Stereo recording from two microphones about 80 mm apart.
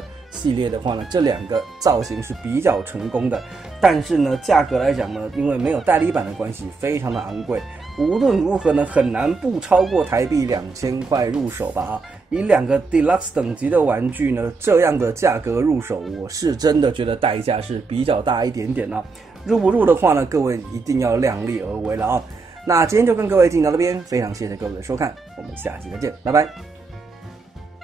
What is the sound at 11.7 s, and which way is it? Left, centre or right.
Speech, right.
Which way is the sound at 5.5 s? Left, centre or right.
Centre.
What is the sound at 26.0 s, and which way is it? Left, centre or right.
Speech, right.